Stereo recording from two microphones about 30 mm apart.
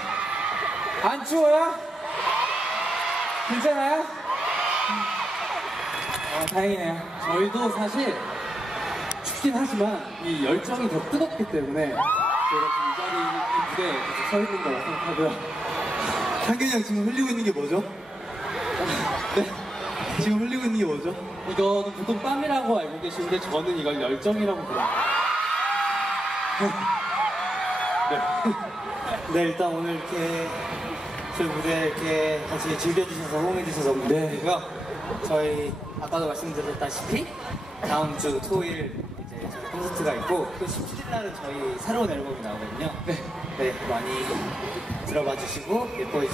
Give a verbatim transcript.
안 추워요? 괜찮아요? 어, 다행이네요. 저희도 사실 춥긴 하지만 이 열정이 더 뜨겁기 때문에 저희가 이 자리, 이 무대에 계속 서 있는 거라고 생각하고요. 창균이 형 지금 흘리고 있는 게 뭐죠? 네? 지금 흘리고 있는 게 뭐죠? 이거는 보통 땀이라고 알고 계시는데 저는 이걸 열정이라고 불러요. 네. 네, 일단 오늘 이렇게 저희 무대 이렇게 같이 즐겨주셔서 호응해주셔서 너무 감사드리고요. 네. 저희 아까도 말씀드렸다시피 다음 주 토요일 이제 저희 콘서트가 있고 또 십칠 일 날은 저희 새로운 앨범이 나오거든요. 네. 네, 많이 들어봐 주시고 예뻐해 주시고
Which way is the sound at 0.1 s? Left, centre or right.
Right.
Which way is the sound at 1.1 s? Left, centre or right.
Centre.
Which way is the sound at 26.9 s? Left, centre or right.
Centre.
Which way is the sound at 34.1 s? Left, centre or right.
Right.